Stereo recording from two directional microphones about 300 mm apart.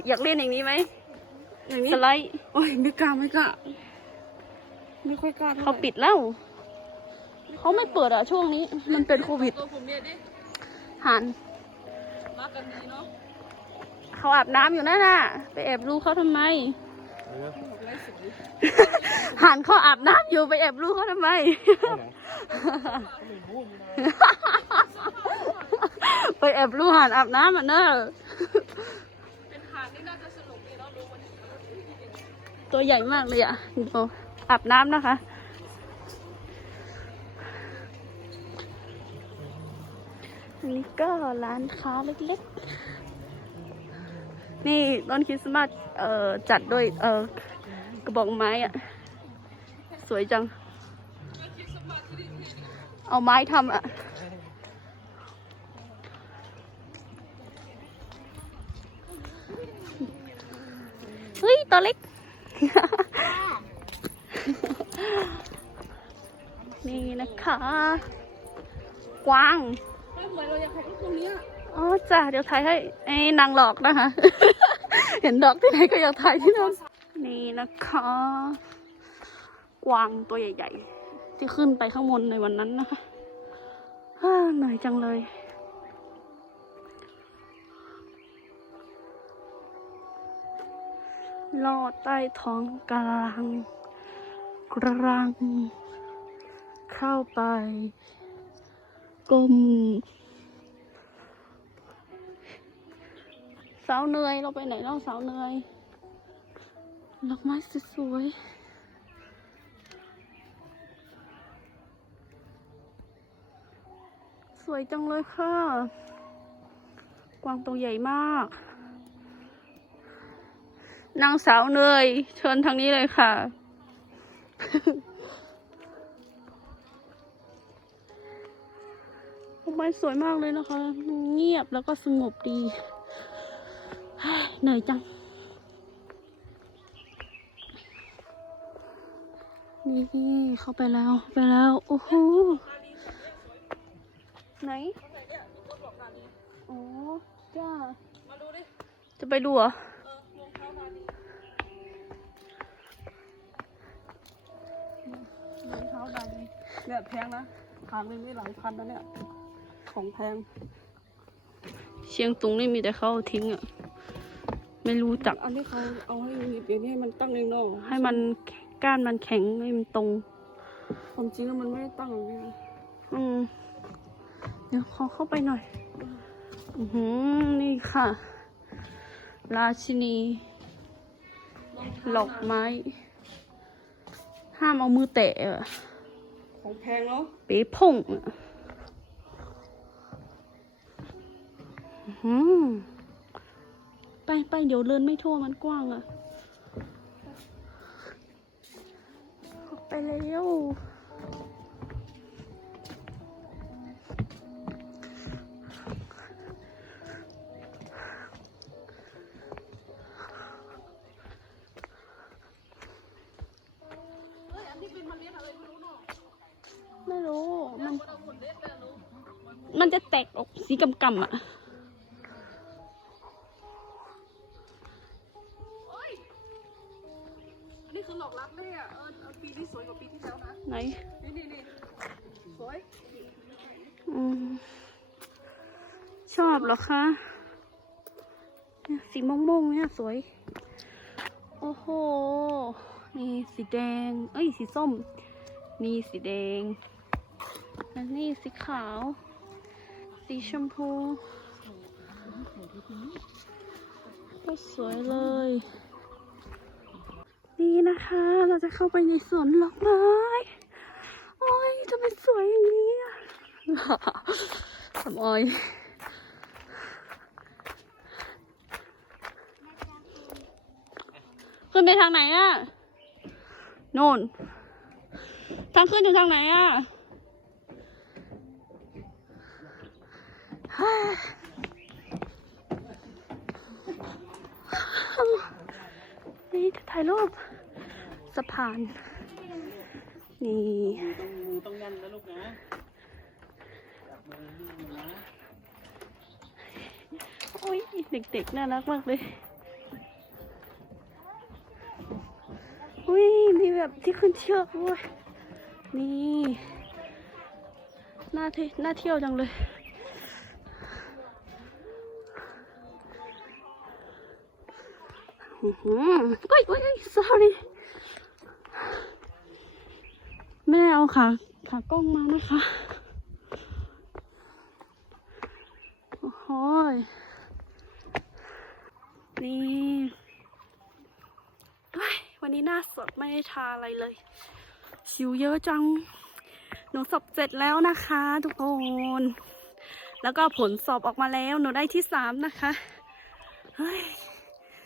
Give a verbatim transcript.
อยากเล่นอย่างนี้ไหมอย่างนี้สไลด์โอ้ยไม่กล้าไม่กล้าไม่ค่อยกล้าเขาปิดแล้วเขาไม่เปิดอะช่วงนี้มันเป็นโควิดหันเขาอาบน้ำอยู่นั่นน่ะไปแอบดูเขาทำไมหันเขาอาบน้ำอยู่ไปแอบดูเขาทำไมไปแอบดูหันอาบน้ำอ่ะเนอะเป็นหันที่น่าจะสนุกดีเนาะดูมันตัวใหญ่มากเลยอ่ะดูอาบน้ำนะคะอันนี้ก็ร้านค้าเล็กๆนี่ต้นคริสต์มาสเอ่อจัดด้วยเอ่อกระบอกไม้อ่ะสวยจังเอาไม้ทำอ่ะเฮ้ยตัวเล็กนี่นะคะกวางเหมือนเราอยากถ่ายรูปตรงนี้อ๋อจ้ะเดี๋ยวถ่ายให้ไอ้นางหลอกนะคะ เห็นดอกที่ไหนก็อยากถ่ายที่นั่นนี่นะคะกวางตัวใหญ่ๆที่ขึ้นไปข้างบนในวันนั้นนะคะเหนื่อยจังเลยลอดใต้ท้องกลางกรังเข้าไปกลมสาวเหนื่อยเราไปไหนเราสาวเหนื่อยดอกไม้สวยๆสวยจังเลยค่ะกวางตัวใหญ่มากนางสาวเหนื่อยเชิญทางนี้เลยค่ะดอกไม้สวยมากเลยนะคะเงียบแล้วก็สงบดีเหนื่อยจังนี่เข้าไปแล้วไปแล้วโอ้โหไหนโอ้จ้ามาดูดิจะไปดูเหรอรองเท้าดาดีเนี่ยแพงนะขายไม่ไม่หลังพันนะเนี่ยของแพงเชียงตุงนี่มีแต่เขาทิ้งอ่ะไม่รู้จักอันนี้เขาเอาให้เดี๋ยวนี้ให้มันตั้งเองเนาะให้มันก้านมันแข็งให้มันตรงความจริงแล้วมันไม่ได้ตั้งอย่างนี้อืมเดี๋ยวขอเข้าไปหน่อยอือหือนี่ค่ะราชินีหลอกไม้ห้ามเอามือแตะของแพงเนาะเป๋พง อืมไปไปเดี๋ยวเดินไม่ทั่วมันกว้างอะไปแล้วไม่รู้มันมันจะแตกออกสีกำกำอ่ะอันนี้คือหลอกรักเลยอ่ะเออปีนี้สวยกว่าปีที่แล้วนะไหนนี่นี่นี่สวยอืมชอบเหรอคะสีม่วงๆเนี่ยสวยโอ้โหนี่สีแดงเอ้ยสีส้มนี่สีแดงและนี่สีขาวสีชมพูก็สวยเลยนี่นะคะเราจะเข้าไปในสวนดอกไม้โอ้ยจะเป็นสวยอย่างนี้อ่ะทำอ้อยขึ้นไปทางไหนอ่ะโน่นทางขึ้นอยู่ทางไหนอ่ะนี่ถ่ายรูปสะพานนี่มือต้องยันนะลูกนะโอ้ยเด็กๆน่ารักมากเลยอุ้ยมีแบบที่ขึ้นเชือกด้วยนี่น่าเที่ยวน่าเที่ยวจังเลยอือหือโอ้ยโอ้ย sorry ไม่ได้เอาขาขากล้องมานะคะโอ้โหนี่วันนี้หน้าสดไม่ได้ทาอะไรเลยสิวเยอะจังหนูสอบเสร็จแล้วนะคะทุกคนแล้วก็ผลสอบออกมาแล้วหนูได้ที่สามนะคะเฮ้ย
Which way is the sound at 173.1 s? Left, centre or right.
Centre.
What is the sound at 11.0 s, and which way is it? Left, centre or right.
Speech, centre.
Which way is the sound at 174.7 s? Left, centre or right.
Centre.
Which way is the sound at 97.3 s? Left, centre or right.
Centre.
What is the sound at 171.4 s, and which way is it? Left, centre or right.
A woman's voice, centre.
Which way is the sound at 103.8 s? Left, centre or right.
Centre.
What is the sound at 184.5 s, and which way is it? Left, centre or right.
A child's voice, centre.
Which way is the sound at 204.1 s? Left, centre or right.
Centre.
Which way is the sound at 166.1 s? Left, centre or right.
Right.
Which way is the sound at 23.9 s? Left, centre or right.
Centre.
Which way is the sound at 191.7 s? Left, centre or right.
Centre.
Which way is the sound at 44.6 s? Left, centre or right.
Centre.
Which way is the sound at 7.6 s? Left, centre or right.
Centre.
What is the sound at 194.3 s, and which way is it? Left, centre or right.
Speech, centre.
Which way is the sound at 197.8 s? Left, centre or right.
Centre.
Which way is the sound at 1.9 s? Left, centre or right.
Centre.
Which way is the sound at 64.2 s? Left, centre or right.
Centre.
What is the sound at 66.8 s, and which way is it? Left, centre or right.
A woman's voice, centre.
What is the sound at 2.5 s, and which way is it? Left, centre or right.
A woman's voice, centre.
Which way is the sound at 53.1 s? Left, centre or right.
Centre.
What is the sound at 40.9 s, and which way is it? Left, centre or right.
A woman's voice, centre.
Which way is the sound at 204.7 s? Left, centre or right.
Centre.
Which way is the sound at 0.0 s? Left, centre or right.
Centre.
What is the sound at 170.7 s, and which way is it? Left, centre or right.
Music, centre.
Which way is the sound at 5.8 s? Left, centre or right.
Centre.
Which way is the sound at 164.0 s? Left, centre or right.
Centre.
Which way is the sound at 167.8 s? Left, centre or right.
Centre.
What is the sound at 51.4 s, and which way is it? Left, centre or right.
Music, right.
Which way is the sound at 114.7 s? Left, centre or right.
Centre.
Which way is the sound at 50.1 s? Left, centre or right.
Centre.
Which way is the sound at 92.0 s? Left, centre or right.
Centre.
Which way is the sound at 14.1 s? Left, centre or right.
Centre.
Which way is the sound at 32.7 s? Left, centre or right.
Centre.